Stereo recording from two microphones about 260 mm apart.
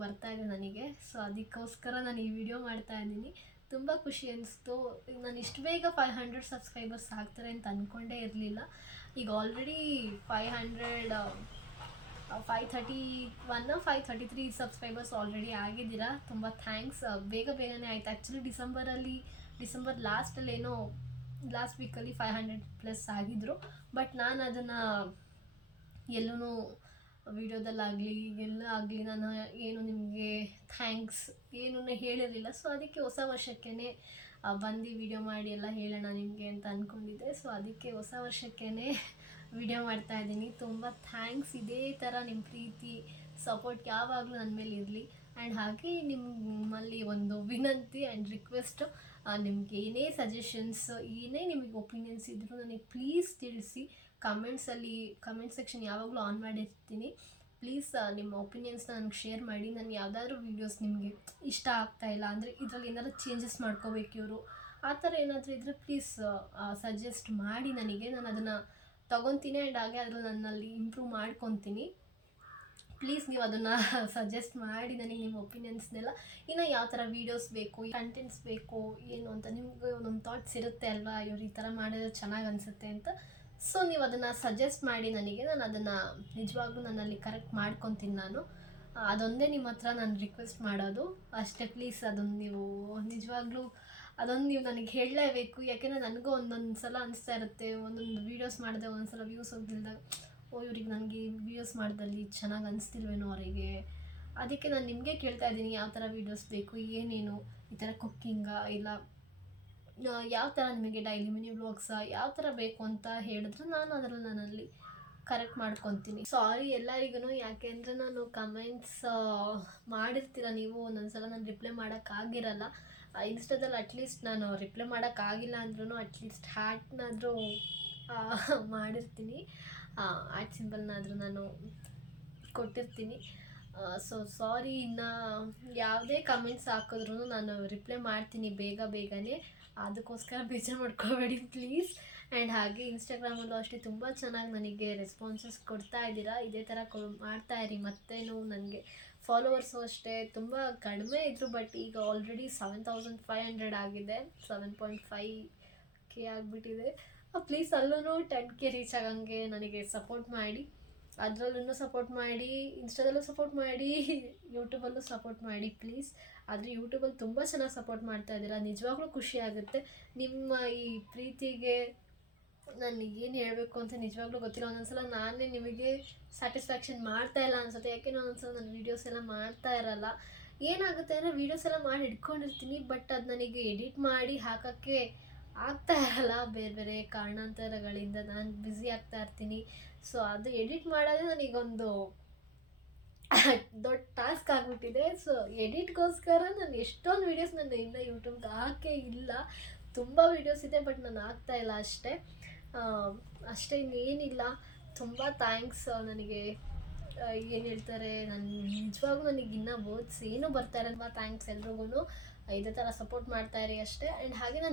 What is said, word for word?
ಬರ್ತಾ ಇದೆ ನನಗೆ. ಸೊ ಅದಕ್ಕೋಸ್ಕರ ನಾನು ಈ ವಿಡಿಯೋ ಮಾಡ್ತಾ ಇದ್ದೀನಿ. ತುಂಬ ಖುಷಿ ಅನಿಸ್ತು. ನಾನು ಇಷ್ಟು ಬೇಗ ಫೈವ್ ಹಂಡ್ರೆಡ್ ಸಬ್ಸ್ಕ್ರೈಬರ್ಸ್ ಆಗ್ತಾರೆ ಅಂತ ಅಂದ್ಕೊಂಡೇ ಇರಲಿಲ್ಲ. ಈಗ already five hundred five thirty one five thirty three subscribers already ಆಗಿದ್ದೀರಾ. ತುಂಬ ಥ್ಯಾಂಕ್ಸ್. ಬೇಗ ಬೇಗನೆ ಆಯಿತು. ಆ್ಯಕ್ಚುಲಿ ಡಿಸೆಂಬರಲ್ಲಿ ಡಿಸೆಂಬರ್ ಲಾಸ್ಟಲ್ಲಿ ಏನೋ ಲಾಸ್ಟ್ ವೀಕಲ್ಲಿ ಫೈವ್ ಹಂಡ್ರೆಡ್ ಪ್ಲಸ್ ಆಗಿದ್ದರು. ಬಟ್ ನಾನು ಅದನ್ನು ಎಲ್ಲೂ ವಿಡಿಯೋದಲ್ಲಾಗಲಿ ಎಲ್ಲ ಆಗಲಿ ನಾನು ಏನು ನಿಮಗೆ ಥ್ಯಾಂಕ್ಸ್ ಏನೂ ಹೇಳಿರಲಿಲ್ಲ. ಸೊ ಅದಕ್ಕೆ ಹೊಸ ವರ್ಷಕ್ಕೇ ಬಂದು ವಿಡಿಯೋ ಮಾಡಿ ಎಲ್ಲ ಹೇಳೋಣ ನಿಮಗೆ ಅಂತ ಅಂದ್ಕೊಂಡಿದ್ದೆ. ಸೊ ಅದಕ್ಕೆ ಹೊಸ ವರ್ಷಕ್ಕೇ ವಿಡಿಯೋ ಮಾಡ್ತಾಯಿದ್ದೀನಿ. ತುಂಬ ಥ್ಯಾಂಕ್ಸ್. ಇದೇ ಥರ ನಿಮ್ಮ ಪ್ರೀತಿ ಸಪೋರ್ಟ್ ಯಾವಾಗಲೂ ನನ್ನ ಮೇಲೆ ಇರಲಿ. ಆ್ಯಂಡ್ ಹಾಗೆ ನಿಮ್ಮಲ್ಲಿ ಒಂದು ವಿನಂತಿ ಆ್ಯಂಡ್ ರಿಕ್ವೆಸ್ಟು, ನಿಮ್ಗೆ ಏನೇ ಸಜೆಷನ್ಸ್ ಏನೇ ನಿಮಗೆ ಒಪಿನಿಯನ್ಸ್ ಇದ್ದರೂ ನನಗೆ ಪ್ಲೀಸ್ ತಿಳಿಸಿ. ಕಮೆಂಟ್ಸಲ್ಲಿ ಕಮೆಂಟ್ ಸೆಕ್ಷನ್ ಯಾವಾಗಲೂ ಆನ್ ಮಾಡಿರ್ತೀನಿ. ಪ್ಲೀಸ್ ನಿಮ್ಮ ಒಪಿನಿಯನ್ಸ್ನ ನನಗೆ ಶೇರ್ ಮಾಡಿ. ನಾನು ಯಾವುದಾದ್ರೂ ವೀಡಿಯೋಸ್ ನಿಮಗೆ ಇಷ್ಟ ಆಗ್ತಾಯಿಲ್ಲ ಅಂದರೆ ಇದರಲ್ಲಿ ಏನಾದರೂ ಚೇಂಜಸ್ ಮಾಡ್ಕೋಬೇಕು ಇವರು ಆ ಥರ ಏನಾದರೂ ಇದ್ದರೆ ಪ್ಲೀಸ್ ಸಜೆಸ್ಟ್ ಮಾಡಿ ನನಗೆ. ನಾನು ಅದನ್ನು ತೊಗೊತೀನಿ ಆ್ಯಂಡ್ ಹಾಗೆ ಅದರಲ್ಲಿ ನನ್ನಲ್ಲಿ ಇಂಪ್ರೂವ್ ಮಾಡ್ಕೊತೀನಿ. ಪ್ಲೀಸ್ ನೀವು ಅದನ್ನು ಸಜೆಸ್ಟ್ ಮಾಡಿ ನನಗೆ ನಿಮ್ಮ ಒಪಿನಿಯನ್ಸ್ನೆಲ್ಲ. ಇನ್ನು ಯಾವ ಥರ ವೀಡಿಯೋಸ್ ಬೇಕು, ಕಂಟೆಂಟ್ಸ್ ಬೇಕು ಏನು ಅಂತ ನಿಮಗೆ ಒಂದೊಂದು ಥಾಟ್ಸ್ ಇರುತ್ತೆ ಅಲ್ವಾ, ಇವ್ರು ಈ ಥರ ಮಾಡಿದ್ರೆ ಚೆನ್ನಾಗಿ ಅನಿಸುತ್ತೆ ಅಂತ. ಸೊ ನೀವು ಅದನ್ನು ಸಜೆಸ್ಟ್ ಮಾಡಿ ನನಗೆ. ನಾನು ಅದನ್ನು ನಿಜವಾಗ್ಲೂ ನನ್ನಲ್ಲಿ ಕರೆಕ್ಟ್ ಮಾಡ್ಕೊತೀನಿ. ನಾನು ಅದೊಂದೇ ನಿಮ್ಮ ಹತ್ರ ನಾನು ರಿಕ್ವೆಸ್ಟ್ ಮಾಡೋದು ಅಷ್ಟೇ. ಪ್ಲೀಸ್ ಅದೊಂದು ನೀವು ನಿಜವಾಗ್ಲೂ ಅದೊಂದು ನೀವು ನನಗೆ ಹೇಳಲೇಬೇಕು. ಯಾಕೆಂದರೆ ನನಗೂ ಒಂದೊಂದು ಸಲ ಅನಿಸ್ತಾ ಇರುತ್ತೆ, ಒಂದೊಂದು ವೀಡಿಯೋಸ್ ಮಾಡಿದೆ ಒಂದೊಂದು ಸಲ ವ್ಯೂಸ್ ಹೋಗಿಲ್ದಾಗ ಓ ಇವ್ರಿಗೆ ನನಗೆ ವೀಡಿಯೋಸ್ ಮಾಡಿದಲ್ಲಿ ಚೆನ್ನಾಗಿ ಅನಿಸ್ತಿಲ್ವೇನೋ ಅವರಿಗೆ. ಅದಕ್ಕೆ ನಾನು ನಿಮಗೆ ಕೇಳ್ತಾ ಇದ್ದೀನಿ ಯಾವ ಥರ ವೀಡಿಯೋಸ್ ಬೇಕು, ಏನೇನು ಈ ಥರ ಕುಕ್ಕಿಂಗಾ ಇಲ್ಲ ಯಾವ ಥರ ನಿಮಗೆ ಡೈಲಿ ಮಿನಿ ವ್ಲಾಗ್ಸಾ ಯಾವ ಥರ ಬೇಕು ಅಂತ ಹೇಳಿದ್ರೆ ನಾನು ಅದರಲ್ಲಿ ನನ್ನಲ್ಲಿ ಕರೆಕ್ಟ್ ಮಾಡ್ಕೊತೀನಿ. ಸಾರಿ ಎಲ್ಲರಿಗೂ, ಯಾಕೆಂದರೆ ನಾನು ಕಮೆಂಟ್ಸ್ ಮಾಡಿರ್ತೀರ ನೀವು, ಒಂದೊಂದ್ಸಲ ನಾನು ರಿಪ್ಲೈ ಮಾಡೋಕ್ಕಾಗಿರಲ್ಲ. ಇನ್ಸ್ಟಾದಲ್ಲಿ ಅಟ್ಲೀಸ್ಟ್ ನಾನು ರಿಪ್ಲೈ ಮಾಡೋಕ್ಕಾಗಿಲ್ಲ ಅಂದ್ರೂ ಅಟ್ಲೀಸ್ಟ್ ಹ್ಯಾಟ್ನಾದರೂ ಮಾಡಿರ್ತೀನಿ, ಆ್ಯಟ್ ಸಿಂಬಲ್ನಾದರೂ ನಾನು ಕೊಟ್ಟಿರ್ತೀನಿ. So sorry. ಇನ್ನು ಯಾವುದೇ ಕಮೆಂಟ್ಸ್ ಹಾಕಿದ್ರೂ ನಾನು ರಿಪ್ಲೈ ಮಾಡ್ತೀನಿ ಬೇಗ ಬೇಗನೆ. ಅದಕ್ಕೋಸ್ಕರ ಬೇಜಾರು ಮಾಡ್ಕೋಬೇಡಿ ಪ್ಲೀಸ್. ಆ್ಯಂಡ್ ಹಾಗೆ ಇನ್ಸ್ಟಾಗ್ರಾಮಲ್ಲೂ ಅಷ್ಟೇ ತುಂಬ ಚೆನ್ನಾಗಿ ನನಗೆ ರೆಸ್ಪಾನ್ಸಸ್ ಕೊಡ್ತಾ ಇದ್ದೀರಾ. ಇದೇ ಥರ ಕೊ ಮಾಡ್ತಾಯಿರಿ. ಮತ್ತೇನು ನನಗೆ ಫಾಲೋವರ್ಸು ಅಷ್ಟೇ ತುಂಬ ಕಡಿಮೆ ಇದ್ದರು, ಬಟ್ ಈಗ already seven thousand five hundred ಆಗಿದೆ. ಸೆವೆನ್ ಪಾಯಿಂಟ್ ಫೈವ್ ಕೆ ಆಗಿಬಿಟ್ಟಿದೆ. ಪ್ಲೀಸ್ ಅಲ್ಲೂ ಟೆನ್ ಕೆ ರೀಚ್ ಆಗಂಗೆ ನನಗೆ ಸಪೋರ್ಟ್ ಮಾಡಿ. ಅದರಲ್ಲೂ ಸಪೋರ್ಟ್ ಮಾಡಿ, ಇನ್ಸ್ಟಾದಲ್ಲೂ ಸಪೋರ್ಟ್ ಮಾಡಿ, ಯೂಟ್ಯೂಬಲ್ಲೂ ಸಪೋರ್ಟ್ ಮಾಡಿ ಪ್ಲೀಸ್. ಆದರೆ ಯೂಟ್ಯೂಬಲ್ಲಿ ತುಂಬ ಚೆನ್ನಾಗಿ ಸಪೋರ್ಟ್ ಮಾಡ್ತಾಯಿದ್ದೀರಾ. ನಿಜವಾಗ್ಲೂ ಖುಷಿ ಆಗುತ್ತೆ. ನಿಮ್ಮ ಈ ಪ್ರೀತಿಗೆ ನಾನು ಏನು ಹೇಳಬೇಕು ಅಂತ ನಿಜವಾಗ್ಲೂ ಗೊತ್ತಿಲ್ಲ. ಒಂದೊಂದ್ಸಲ ನಾನೇ ನಿಮಗೆ ಸ್ಯಾಟಿಸ್ಫ್ಯಾಕ್ಷನ್ ಮಾಡ್ತಾಯಿಲ್ಲ ಅನ್ಸುತ್ತೆ. ಯಾಕೆಂದರೆ ಒಂದೊಂದ್ಸಲ ನಾನು ವೀಡಿಯೋಸ್ ಎಲ್ಲ ಮಾಡ್ತಾ ಇರಲ್ಲ. ಏನಾಗುತ್ತೆ ಅಂದರೆ ವೀಡಿಯೋಸ್ ಎಲ್ಲ ಮಾಡಿ ಇಟ್ಕೊಂಡಿರ್ತೀನಿ, ಬಟ್ ಅದು ನನಗೆ ಎಡಿಟ್ ಮಾಡಿ ಹಾಕೋಕ್ಕೆ ಆಗ್ತಾ ಇರಲ್ಲ. ಬೇರೆ ಬೇರೆ ಕಾರಣಾಂತರಗಳಿಂದ ನಾನು ಬ್ಯುಸಿ ಆಗ್ತಾ ಇರ್ತೀನಿ. ಸೊ ಅದು ಎಡಿಟ್ ಮಾಡೋದೇ ನನಗೊಂದು ದೊಡ್ಡ ಟಾಸ್ಕ್ ಆಗಿಬಿಟ್ಟಿದೆ. ಸೊ ಎಡಿಟ್ಗೋಸ್ಕರ ನಾನು ಎಷ್ಟೊಂದು ವೀಡಿಯೋಸ್ ನಾನು ಇನ್ನೂ ಯೂಟ್ಯೂಬ್ಗೆ ಹಾಕೇ ಇಲ್ಲ. ತುಂಬ ವೀಡಿಯೋಸ್ ಇದೆ, ಬಟ್ ನಾನು ಹಾಕ್ತಾಯಿಲ್ಲ ಅಷ್ಟೇ ಅಷ್ಟೇ ಇನ್ನೇನಿಲ್ಲ. ತುಂಬ ಥ್ಯಾಂಕ್ಸ್. ನನಗೆ ಏನು ಹೇಳ್ತಾರೆ, ನಾನು ನಿಜವಾಗೂ ನನಗೆ ಇನ್ನೂ ವರ್ಡ್ಸ್ ಏನೂ ಬರ್ತಾಯಿಲ್ಲ. ತುಂಬ ಥ್ಯಾಂಕ್ಸ್ ಎಲ್ರಿಗೂ. ಇದೇ ಥರ ಸಪೋರ್ಟ್ ಮಾಡ್ತಾಯಿರಿ ಅಷ್ಟೇ. ಆ್ಯಂಡ್ ಹಾಗೆ ನಾನು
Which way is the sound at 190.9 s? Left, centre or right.
Centre.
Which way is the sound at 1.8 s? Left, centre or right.
Centre.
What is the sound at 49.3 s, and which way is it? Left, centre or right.
Speech, centre.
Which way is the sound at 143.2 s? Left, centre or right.
Centre.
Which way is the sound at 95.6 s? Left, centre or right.
Centre.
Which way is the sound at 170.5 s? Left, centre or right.
Centre.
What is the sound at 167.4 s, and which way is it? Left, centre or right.
A woman's voice, centre.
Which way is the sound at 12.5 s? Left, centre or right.
Centre.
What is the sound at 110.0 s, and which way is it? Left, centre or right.
A woman's voice, centre.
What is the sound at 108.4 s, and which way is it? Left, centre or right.
A woman's voice, centre.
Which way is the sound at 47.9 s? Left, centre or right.
Centre.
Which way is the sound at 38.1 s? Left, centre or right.
Centre.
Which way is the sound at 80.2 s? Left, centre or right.
Centre.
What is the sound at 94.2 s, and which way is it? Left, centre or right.
A woman's voice, centre.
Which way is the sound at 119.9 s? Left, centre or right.
Centre.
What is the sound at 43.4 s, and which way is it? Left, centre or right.
A woman's voice, centre.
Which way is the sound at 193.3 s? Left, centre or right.
Centre.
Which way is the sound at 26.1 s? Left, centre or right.
Centre.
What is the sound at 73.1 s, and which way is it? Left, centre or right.
A woman's voice, centre.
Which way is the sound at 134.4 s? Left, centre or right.
Centre.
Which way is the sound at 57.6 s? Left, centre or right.
Centre.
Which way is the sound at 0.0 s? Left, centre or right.
Centre.